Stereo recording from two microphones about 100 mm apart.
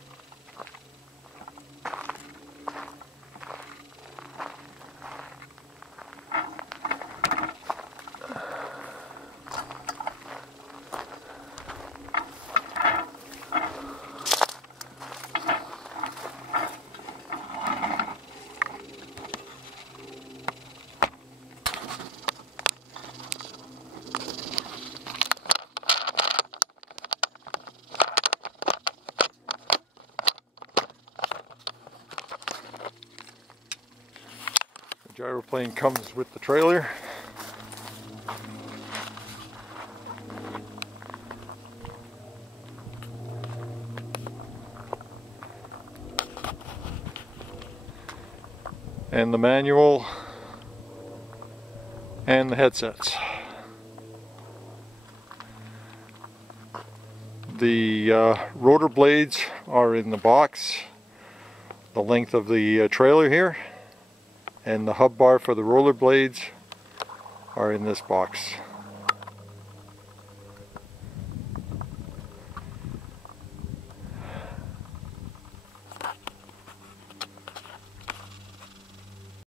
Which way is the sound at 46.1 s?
15° left (ahead or behind).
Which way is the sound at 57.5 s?
5° right (ahead or behind).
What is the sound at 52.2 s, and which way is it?
Speech, 5° right (ahead or behind).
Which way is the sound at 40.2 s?
5° right (ahead or behind).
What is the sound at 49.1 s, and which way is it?
Speech, 10° right (ahead or behind).